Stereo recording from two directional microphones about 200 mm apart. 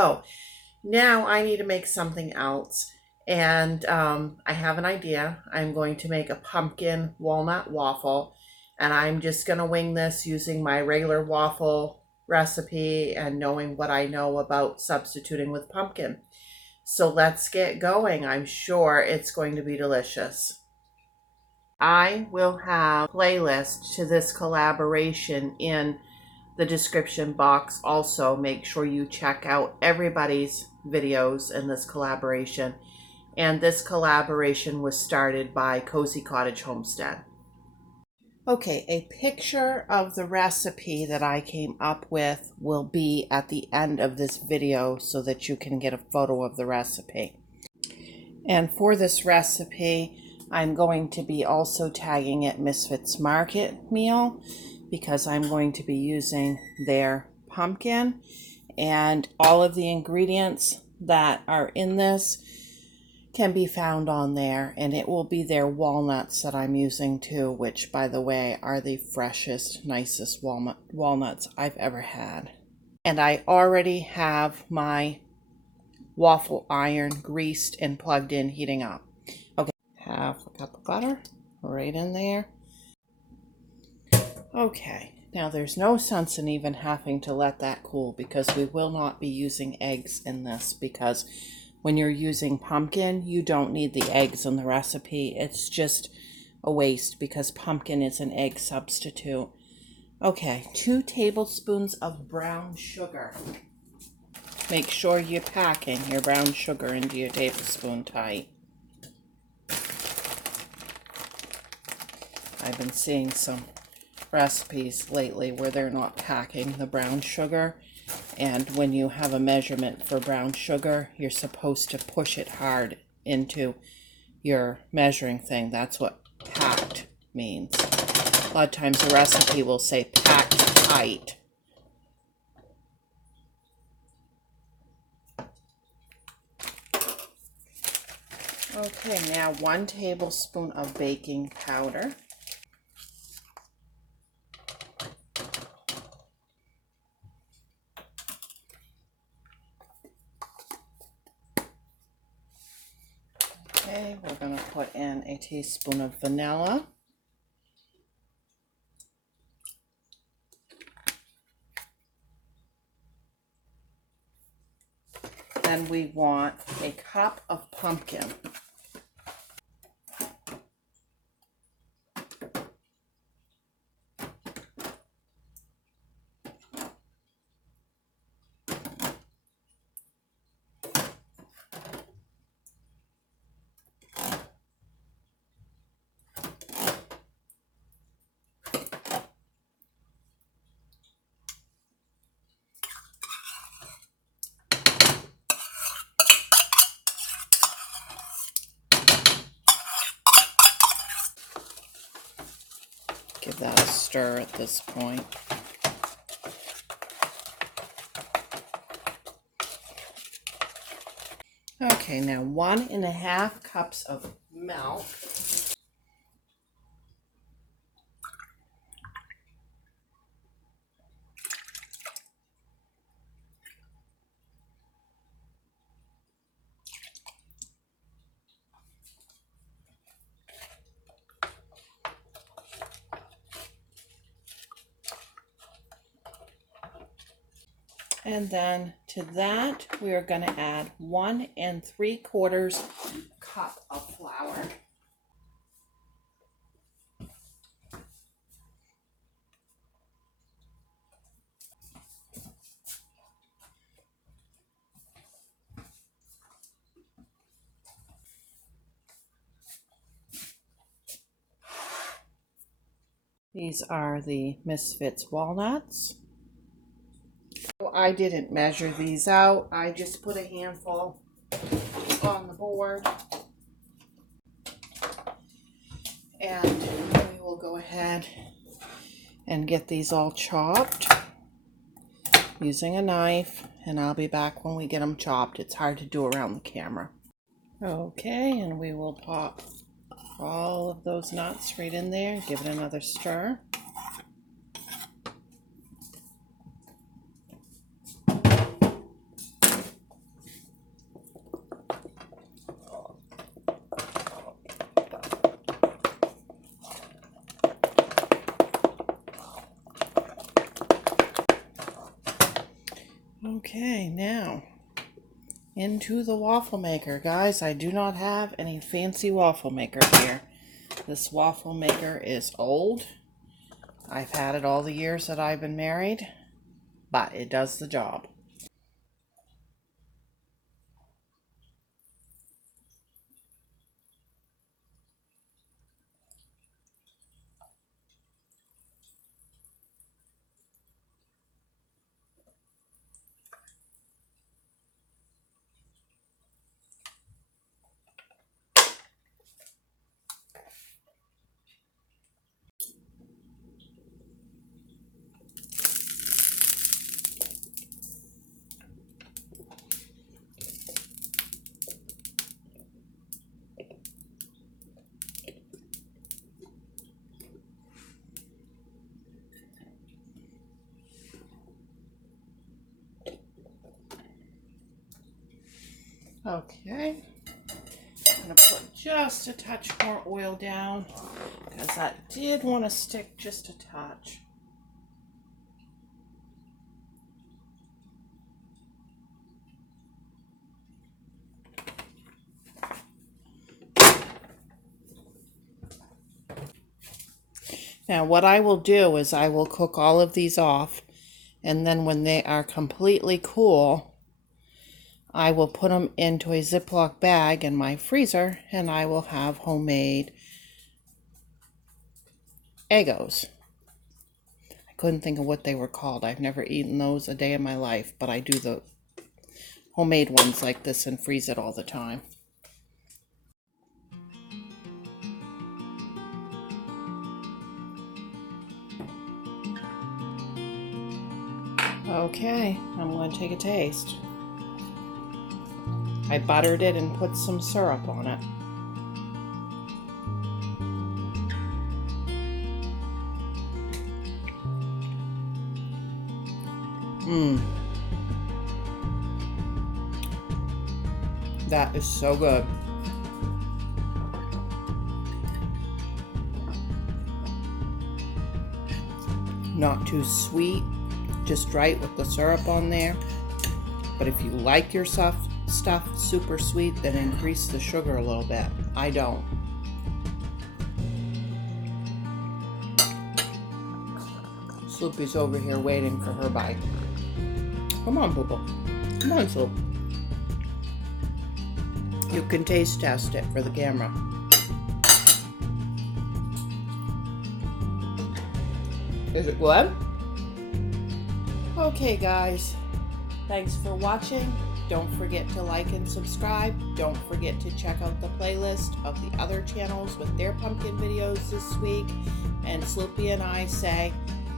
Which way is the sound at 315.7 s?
45° left (ahead or behind).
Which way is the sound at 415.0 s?
35° left (ahead or behind).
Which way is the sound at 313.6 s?
40° left (ahead or behind).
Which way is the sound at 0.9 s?
10° right (ahead or behind).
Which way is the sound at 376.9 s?
Centre (ahead or behind).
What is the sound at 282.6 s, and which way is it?
Speech, 35° right (ahead or behind).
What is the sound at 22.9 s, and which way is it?
Speech, 5° right (ahead or behind).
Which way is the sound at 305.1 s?
5° right (ahead or behind).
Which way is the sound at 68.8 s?
20° right (ahead or behind).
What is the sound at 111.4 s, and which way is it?
Typing, 45° right (ahead or behind).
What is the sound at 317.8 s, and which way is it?
Speech, 5° right (ahead or behind).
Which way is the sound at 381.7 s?
25° left (ahead or behind).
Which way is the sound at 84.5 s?
45° left (ahead or behind).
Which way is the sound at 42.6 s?
20° right (ahead or behind).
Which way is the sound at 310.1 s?
Centre (ahead or behind).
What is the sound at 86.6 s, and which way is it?
Speech, 15° right (ahead or behind).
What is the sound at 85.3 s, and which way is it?
Speech, 25° left (ahead or behind).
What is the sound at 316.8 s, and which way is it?
Speech, 20° left (ahead or behind).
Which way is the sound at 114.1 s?
45° right (ahead or behind).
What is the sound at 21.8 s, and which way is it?
Speech, 5° right (ahead or behind).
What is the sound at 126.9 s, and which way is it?
Drawer open or close, 40° right (ahead or behind).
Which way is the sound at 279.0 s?
30° right (ahead or behind).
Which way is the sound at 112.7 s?
45° right (ahead or behind).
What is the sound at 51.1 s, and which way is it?
A woman's voice, 15° right (ahead or behind).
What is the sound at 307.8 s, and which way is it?
Tap, 10° right (ahead or behind).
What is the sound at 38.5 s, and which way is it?
A woman's voice, 15° left (ahead or behind).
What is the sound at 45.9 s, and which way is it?
Speech, 5° right (ahead or behind).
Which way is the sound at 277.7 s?
45° right (ahead or behind).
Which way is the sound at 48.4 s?
35° right (ahead or behind).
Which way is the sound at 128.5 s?
40° right (ahead or behind).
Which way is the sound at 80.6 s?
35° left (ahead or behind).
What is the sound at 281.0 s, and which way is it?
Chopping, 30° right (ahead or behind).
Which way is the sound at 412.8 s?
40° left (ahead or behind).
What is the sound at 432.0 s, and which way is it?
Speech, 45° left (ahead or behind).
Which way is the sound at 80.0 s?
35° left (ahead or behind).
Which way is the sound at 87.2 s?
35° right (ahead or behind).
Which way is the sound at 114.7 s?
45° right (ahead or behind).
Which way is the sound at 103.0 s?
40° left (ahead or behind).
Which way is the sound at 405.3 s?
35° left (ahead or behind).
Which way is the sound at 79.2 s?
15° right (ahead or behind).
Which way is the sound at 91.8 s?
20° right (ahead or behind).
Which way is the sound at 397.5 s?
25° left (ahead or behind).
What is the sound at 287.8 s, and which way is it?
Speech, 35° right (ahead or behind).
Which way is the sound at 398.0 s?
40° left (ahead or behind).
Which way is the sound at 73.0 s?
5° right (ahead or behind).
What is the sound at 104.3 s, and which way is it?
Speech, 40° right (ahead or behind).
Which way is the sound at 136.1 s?
40° right (ahead or behind).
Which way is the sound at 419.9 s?
40° left (ahead or behind).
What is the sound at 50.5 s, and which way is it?
Speech, 5° right (ahead or behind).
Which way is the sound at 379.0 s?
50° right (ahead or behind).